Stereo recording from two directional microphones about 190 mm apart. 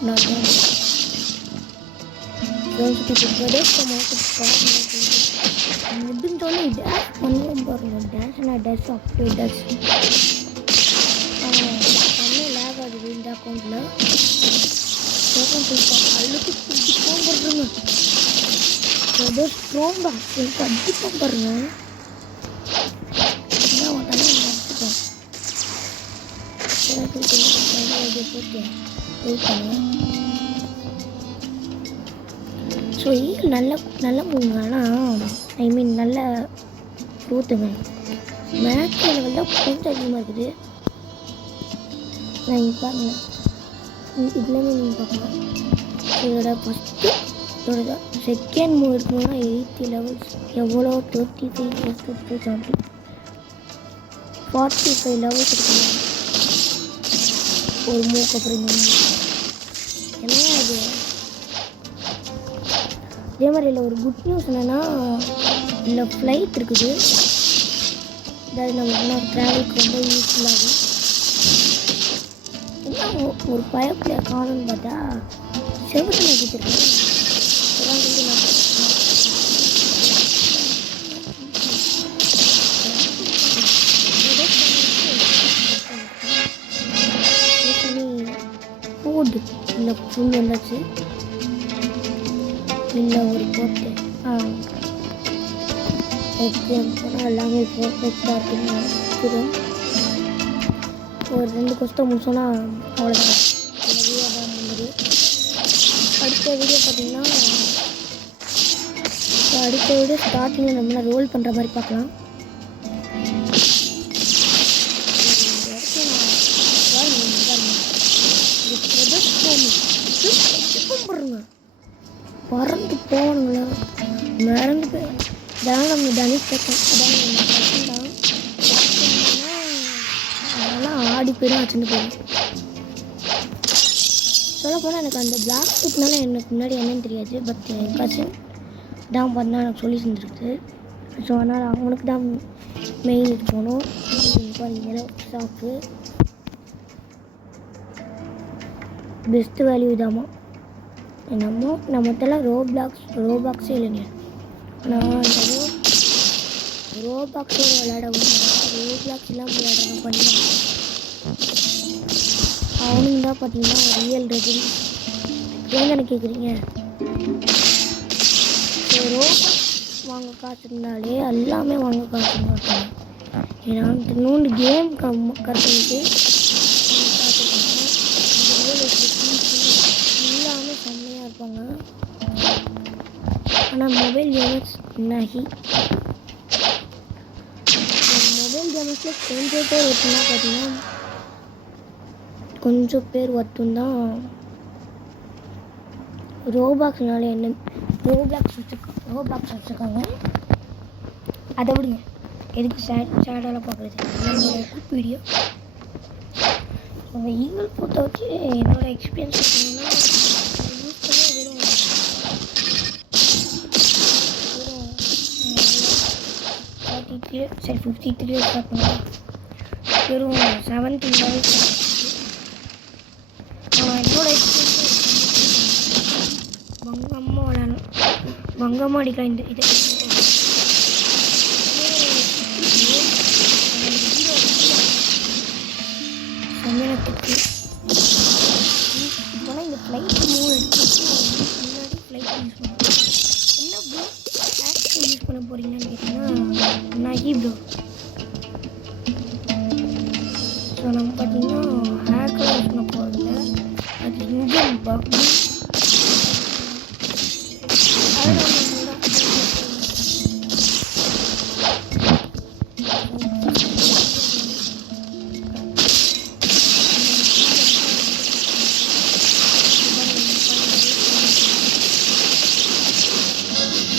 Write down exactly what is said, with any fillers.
Nereden? Jangan segitu deh, sama kita. Mungkin tuh nih dah, mana baru dah, sana ada software dah. Ah, kami lah kalau di India kontra. Jangan lupa kalau kita di kontra dulu. Ada strong dah, kita di kontra nya. Nah, waktu ini kita. Saya tu kita lagi pergi. So இது நல்ல நல்ல மூங்கனா ஐ மீன் நல்ல ஃப்ரூட்டுங்க. Maths level தான் கொஞ்சம் அதிகமாக இருக்குது. நான் இங்கே பாருங்க, இதுலேருந்து நீங்கள் பார்க்கலாம். இதோட ஃபஸ்ட்டு இதோட செகண்ட் மூவ் இருக்கணும்னா எயிட்டி லெவல்ஸ் எவ்வளோ thirty five plus thirty five seventy forty five levels இருக்கணும் ஒரு மூக்கு. அப்புறம் ஏன்னா அது அதே மாதிரி இல்லை. ஒரு குட் நியூஸ் என்னென்னா இல்லை ஃப்ளைட் இருக்குது. அதாவது நமக்கு ட்ராவலுக்கு ரொம்ப யூஸ்ஃபுல்லாகும். என்ன ஒரு பயப்பில் காணுன்னு பார்த்தா செவத்து நடிச்சிருக்கேன். ஃபுட் இல்லை ஃபுல் வந்தாச்சு. இல்லை ஒரு போட்டு ஆ ஓகே போனால் எல்லாமே பர்ஃபெக்டாக இருக்குன்னு நினைக்கிறேன். ஒரு ரெண்டு கொஸ்டின் முடிச்சோன்னா அவ்வளோதான். நிறையா தான் முன்னாடி அடுத்த வீடியோ பார்த்திங்கன்னா அடுத்த வீடியோ ஸ்டார்டிங்கில் நம்ம ரோல் பண்ணுற மாதிரி பார்க்கலாம். பறந்து போகணுங்களா மறந்து போய் இதான் நம்ம தனிஷ் கேட்கோம். அதான் நம்ம பசங்க அதெல்லாம் ஆடி போய்டும் வச்சுட்டு போயிடும். சொல்ல போனால் எனக்கு அந்த பிளாக் ஃபுட்னால எனக்கு முன்னாடி என்னன்னு தெரியாது. பட் என் கசின் தான் பண்ணால் எனக்கு சொல்லி செஞ்சுருக்குது. ஸோ அதனால் அவனுக்கு தான் மெயின் இது போகணும். பாருங்க ஷாக்கு பெஸ்ட்டு வேல்யூ இதாமா. நம்ம நம்மத்தெல்லாம் ரோ பிளாக்ஸ் ரோ பாக்ஸே இல்லைங்க. நான் அந்த ரோ ரோ பாக்ஸோடு விளையாடவும் ரோ பிளாக்ஸ்லாம் விளையாடுறோம் பண்ணலாம். அவனுங்க தான் பார்த்தீங்கன்னா ரியல் ரெஜின் ஏன்னு கேட்குறீங்க. ஸோ ரோ பாக்ஸ் வாங்க காசு இருந்தாலே எல்லாமே வாங்க காசு மாட்டாங்க. ஏன்னா இன்னொன்று கேம் கம் கற்றுக்கிட்டு எல்லாமே செம்மையாக இருப்பாங்க. ஆனால் மொபைல் கேம்ஸ் நகி மொபைல் கேம்ஸில் கொஞ்சம் பேர் ஒருத்தனா பார்த்தீங்கன்னா கொஞ்சம் பேர் ஒருத்தந்தான் ரோபாக்ஸ்னால என்ன ரோபாக்ஸ் வச்சுருக்காங்க ரோபாக்ஸ் வச்சுருக்காங்க அதை விடுங்க. எதுக்கு சேட் சேடெல்லாம் பார்க்குறது வீடியோ. உங்கள் ஈகிள் ஃபோட்டோ வச்சு என்னோட எக்ஸ்பீரியன்ஸ் பார்த்தீங்கன்னா யூஸ் பண்ணி வெறும் வெறும் ஃபார்ட்டி த்ரீ சரி ஃபிஃப்டி த்ரீ ஸ்டார்ட் பண்ணுவோம். வெறும் செவன்டீன் லெவல்ஸ் என்னோட எக்ஸ்பீரியன்ஸ் பங்கம்மா விளையாடணும். பங்கம்மா அடிக்கலாம் இந்த இதை செம்மையானத்துக்கு இப்போலாம் இந்த ஃப்ளைட் மூவ் எடுத்து முன்னாடி ஃப்ளைட் யூஸ் பண்ணுவோம். என்ன ப்ரோ ஆக்சுவலி யூஸ் பண்ண போகிறீங்கன்னு கேட்டிங்கன்னா நகி ப்ரோ. ஸோ நம்ம பார்த்தீங்கன்னா ஹேக்கெலாம் யூஸ் பண்ண போகிறதில்ல. அது இன்ஜின் பக்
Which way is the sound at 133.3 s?
50° right (ahead or behind).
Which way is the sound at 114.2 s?
45° right (ahead or behind).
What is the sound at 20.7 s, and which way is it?
Speech, 55° right (ahead or behind).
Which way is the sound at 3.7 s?
50° right (ahead or behind).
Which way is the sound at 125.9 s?
55° right (ahead or behind).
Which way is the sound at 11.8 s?
45° right (ahead or behind).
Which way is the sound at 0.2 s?
45° right (ahead or behind).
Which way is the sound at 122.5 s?
10° left (ahead or behind).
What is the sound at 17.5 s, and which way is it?
Music, 45° right (ahead or behind).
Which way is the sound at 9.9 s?
45° right (ahead or behind).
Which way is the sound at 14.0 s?
45° right (ahead or behind).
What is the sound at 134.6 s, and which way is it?
Speech, 10° left (ahead or behind).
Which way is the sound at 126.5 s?
50° right (ahead or behind).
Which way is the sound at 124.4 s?
10° left (ahead or behind).